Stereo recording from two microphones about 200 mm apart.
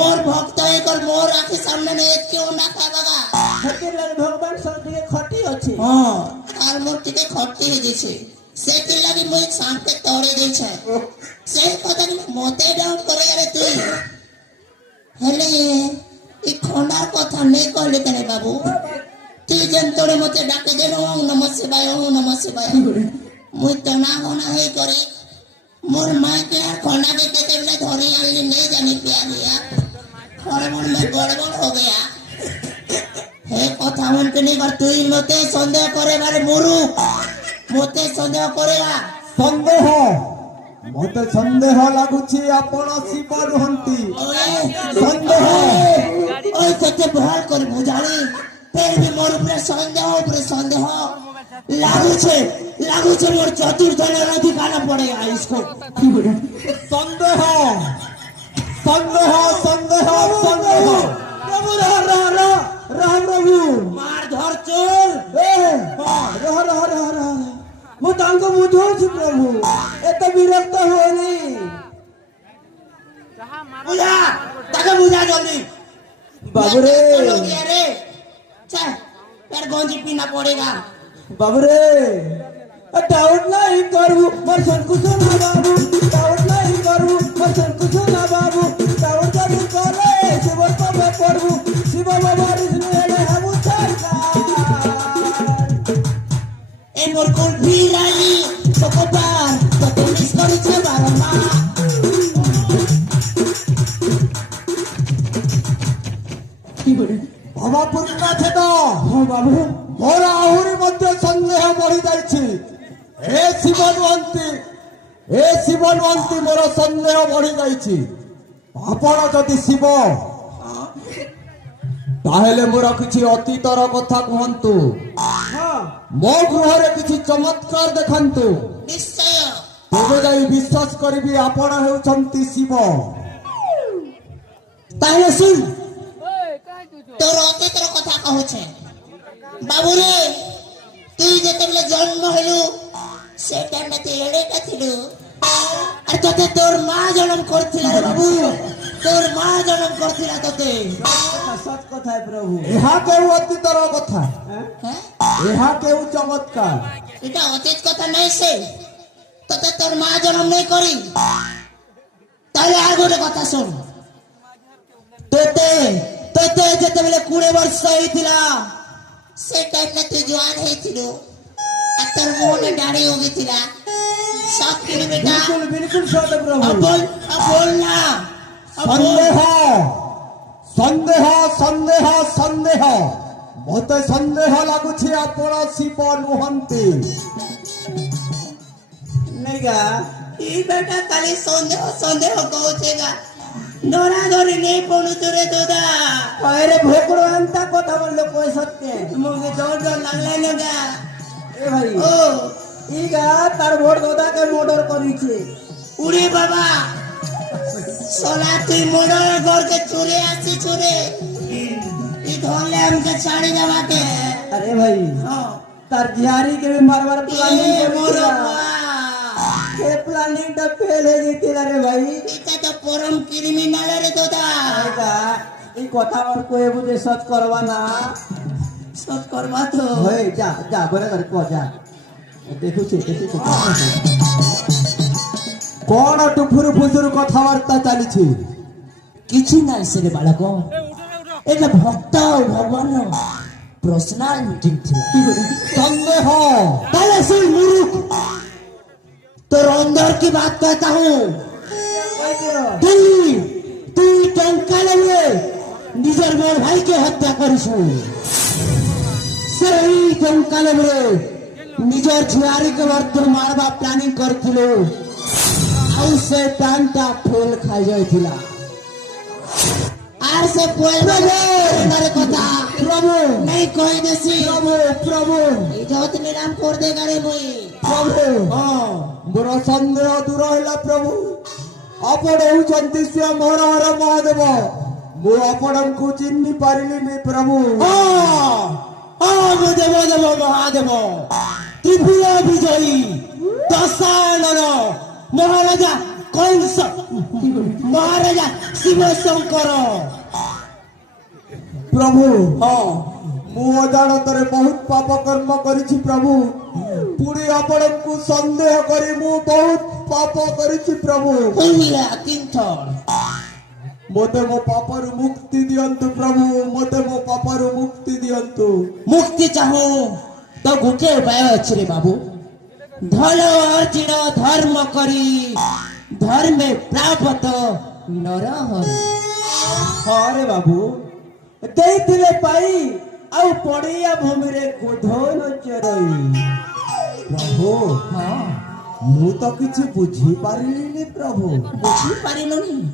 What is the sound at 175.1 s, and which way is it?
A man's voice, 20° left (ahead or behind).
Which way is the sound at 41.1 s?
15° left (ahead or behind).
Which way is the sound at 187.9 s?
15° left (ahead or behind).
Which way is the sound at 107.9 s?
15° left (ahead or behind).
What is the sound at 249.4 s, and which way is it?
Speech, 15° left (ahead or behind).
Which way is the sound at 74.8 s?
15° left (ahead or behind).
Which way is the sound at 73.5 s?
5° right (ahead or behind).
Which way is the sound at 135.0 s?
15° left (ahead or behind).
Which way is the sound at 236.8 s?
15° left (ahead or behind).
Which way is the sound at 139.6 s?
15° left (ahead or behind).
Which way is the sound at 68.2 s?
15° left (ahead or behind).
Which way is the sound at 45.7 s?
15° left (ahead or behind).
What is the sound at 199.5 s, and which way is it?
Speech, 15° left (ahead or behind).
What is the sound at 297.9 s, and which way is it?
Speech, 15° left (ahead or behind).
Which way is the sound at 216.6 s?
15° left (ahead or behind).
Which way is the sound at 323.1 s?
15° left (ahead or behind).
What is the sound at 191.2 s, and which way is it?
Speech, 20° left (ahead or behind).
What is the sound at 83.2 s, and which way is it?
A woman's voice, 15° left (ahead or behind).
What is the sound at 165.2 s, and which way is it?
A man's voice, 15° left (ahead or behind).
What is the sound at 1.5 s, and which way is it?
Music, 15° left (ahead or behind).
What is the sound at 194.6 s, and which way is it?
Speech, 15° left (ahead or behind).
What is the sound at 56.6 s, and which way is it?
A man's voice, 15° left (ahead or behind).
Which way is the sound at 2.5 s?
15° left (ahead or behind).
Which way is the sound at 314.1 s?
15° left (ahead or behind).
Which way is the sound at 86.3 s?
15° left (ahead or behind).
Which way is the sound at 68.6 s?
15° left (ahead or behind).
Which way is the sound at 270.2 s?
15° left (ahead or behind).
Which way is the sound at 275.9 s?
60° left (ahead or behind).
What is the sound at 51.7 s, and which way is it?
Speech, 15° left (ahead or behind).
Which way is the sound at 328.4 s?
15° left (ahead or behind).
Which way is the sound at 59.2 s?
15° left (ahead or behind).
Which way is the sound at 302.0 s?
15° left (ahead or behind).